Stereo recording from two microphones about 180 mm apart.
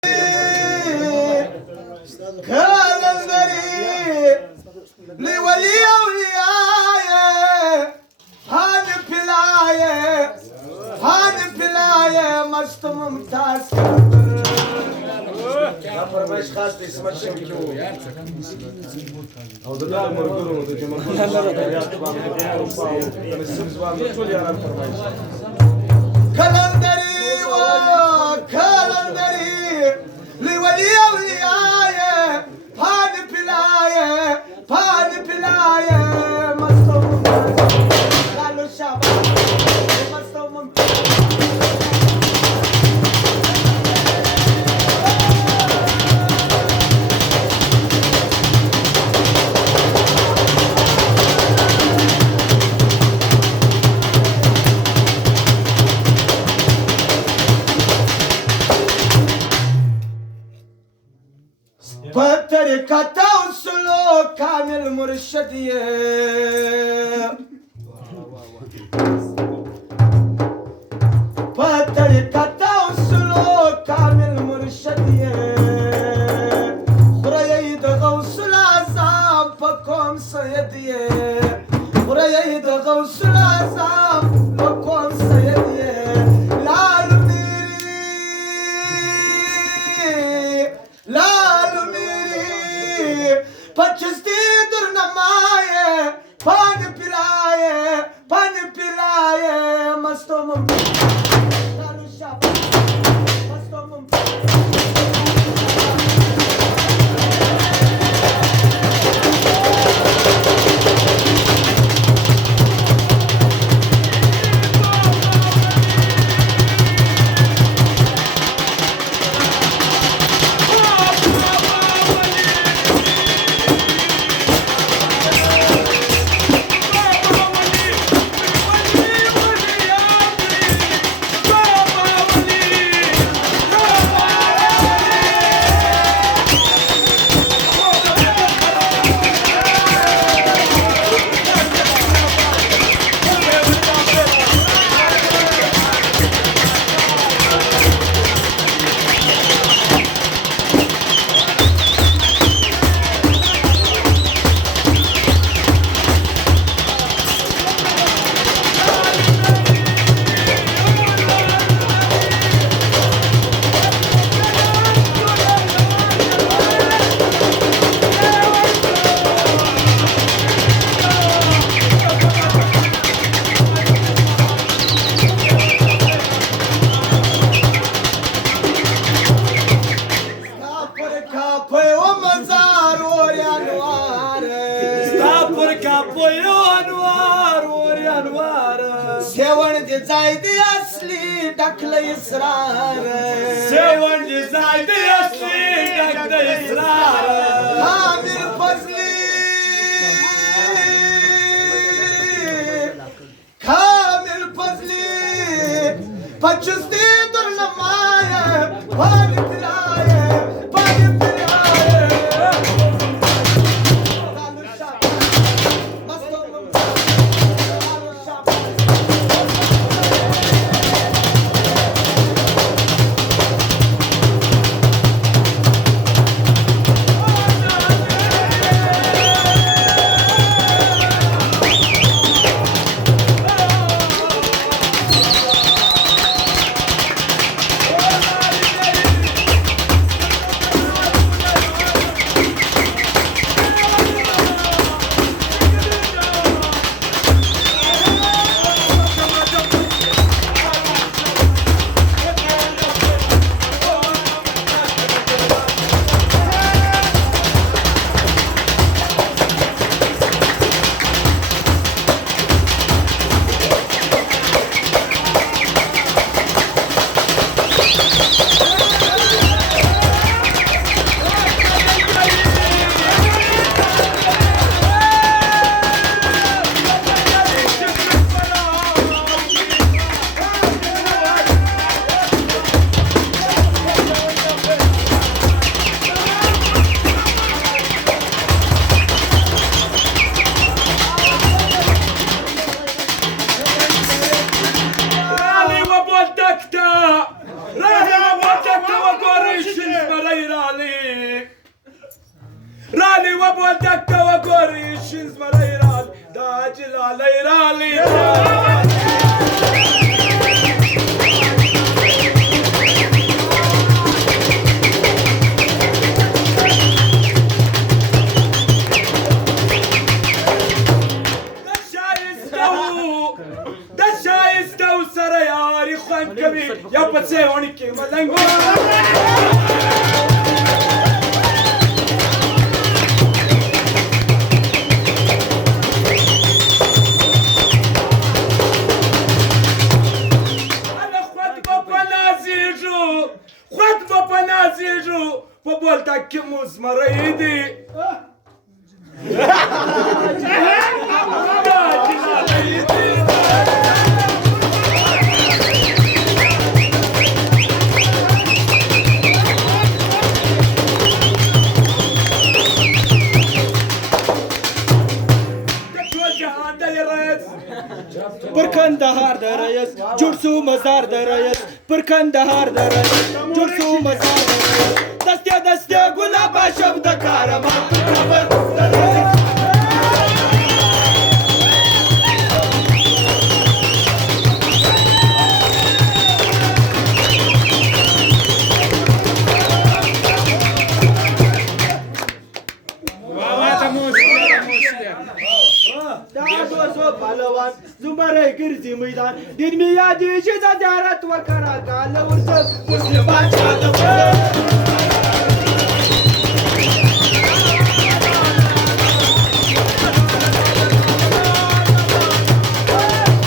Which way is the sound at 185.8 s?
40° right (ahead or behind).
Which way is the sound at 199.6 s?
30° right (ahead or behind).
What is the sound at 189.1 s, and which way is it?
Music, 30° right (ahead or behind).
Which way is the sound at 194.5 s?
45° right (ahead or behind).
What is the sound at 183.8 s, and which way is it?
Music, 30° right (ahead or behind).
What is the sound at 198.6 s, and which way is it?
Music, 30° right (ahead or behind).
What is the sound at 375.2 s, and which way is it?
Music, 40° right (ahead or behind).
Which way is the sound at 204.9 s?
25° right (ahead or behind).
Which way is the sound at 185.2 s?
45° right (ahead or behind).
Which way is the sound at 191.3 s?
30° right (ahead or behind).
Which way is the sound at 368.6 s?
40° right (ahead or behind).